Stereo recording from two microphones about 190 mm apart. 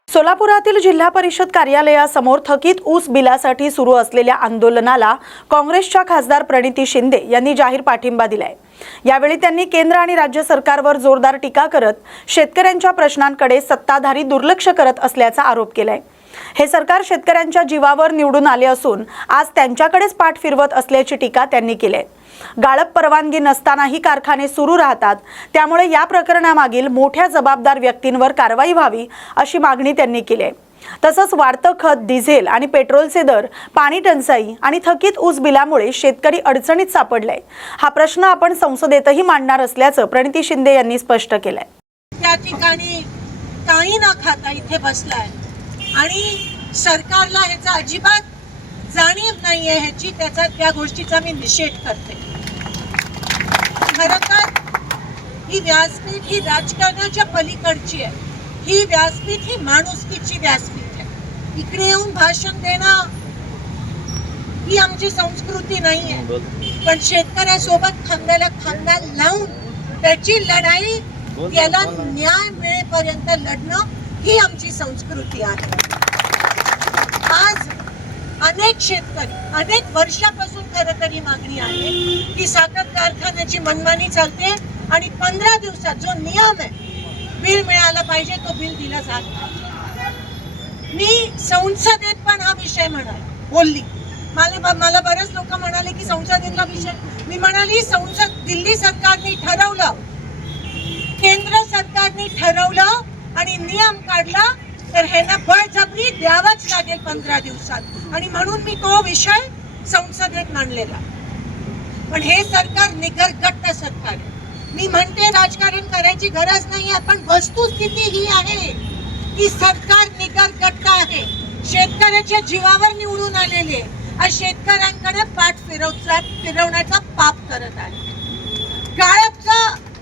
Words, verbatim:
सोलापुरातील जिल्हा परिषद कार्यालयासमोर थकीत ऊस बिलासाठी सुरू असलेल्या आंदोलनाला काँग्रेसच्या खासदार प्रणिती शिंदे यांनी जाहीर पाठिंबा दिलाय। यावेळी त्यांनी केंद्र आणि राज्य सरकारवर जोरदार टीका करत शेतकऱ्यांच्या प्रश्नांकडे सत्ताधारी दुर्लक्ष करत असल्याचा आरोप केलाय। हे सरकार शेतकऱ्यांच्या जीवावर निवडून आले असून आज त्यांच्याकडेच पाठ फिरवत असल्याची टीका त्यांनी केली आहे। गाळप परवानगी नसतानाही कारखाने सुरू राहतात, त्यामुळे या प्रकरणामागील मोठ्या जबाबदार व्यक्तींवर कारवाई व्हावी अशी मागणी त्यांनी केली आहे। तसंच वाढतं खत, डिझेल आणि पेट्रोलचे दर, पाणी टंचाई आणि थकीत ऊस बिलामुळे शेतकरी अडचणीत सापडलाय। हा प्रश्न आपण संसदेतही मांडणार असल्याचं प्रणिती शिंदे यांनी स्पष्ट केलंय। त्या ठिकाणी काही न खाता इथे बसलाय आणि सरकारला ह्याचा अजिबात जाणीव नाहीये ह्याची त्याचा त्या गोष्टीचा मी निषेध करते। खरं तर ही व्यासपीठ ही राजकारणाच्या पलीकडची आहे। ही व्यासपीठ ही माणुसकीची व्यासपीठ आहे। इकडे येऊन भाषण देणं ही आमची संस्कृती नाही आहे, पण शेतकऱ्यासोबत खांद्याला खांदा लावून त्याची लढाई त्याला न्याय मिळेपर्यंत लढणं ही आमची संस्कृती आहे। आज अनेक शेतकरी अनेक वर्षापासून खरं तर ही मागणी आहे की साखर कारखान्याची मनमानी चालते आणि पंधरा दिवसात जो नियम आहे बिल मिळाला पाहिजे तो बिल दिला जात नाही। मी संसदेत पण हा विषय म्हणाले बोलली, मला मला बरेच लोक म्हणाले की संसदेतला विषय, मी म्हणाली संसद दिल्ली सरकारने ठरवलं, केंद्र सरकारने ठरवलं आणि नियम काढला तर ह्यांना बळजबरी द्यावंच लागेल पंधरा दिवसात, आणि म्हणून मी तो विषय संसदेत मांडलेला। पण हे सरकार निगरगट्ट सरकार आहे। मी म्हणते राजकारण करायची गरज नाही, पण वस्तुस्थिती ही आहे की सरकार निगरगट्ट आहे, शेतकऱ्याच्या जीवावर निवडून आलेले आणि शेतकऱ्यांकडे पाठ फिरवण्याचा पाप करत आहे। गाळपचा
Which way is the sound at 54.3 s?
35° left (ahead or behind).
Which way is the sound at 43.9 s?
15° left (ahead or behind).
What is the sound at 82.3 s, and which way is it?
Speech, 15° left (ahead or behind).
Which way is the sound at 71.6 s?
20° left (ahead or behind).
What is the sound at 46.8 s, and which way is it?
Speech, 30° left (ahead or behind).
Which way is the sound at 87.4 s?
15° left (ahead or behind).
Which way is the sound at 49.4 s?
35° left (ahead or behind).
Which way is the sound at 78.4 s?
15° left (ahead or behind).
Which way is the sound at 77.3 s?
15° left (ahead or behind).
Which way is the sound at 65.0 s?
15° left (ahead or behind).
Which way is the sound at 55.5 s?
35° left (ahead or behind).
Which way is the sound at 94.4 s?
15° left (ahead or behind).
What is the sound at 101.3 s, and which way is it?
Speech, 10° left (ahead or behind).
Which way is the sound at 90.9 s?
10° left (ahead or behind).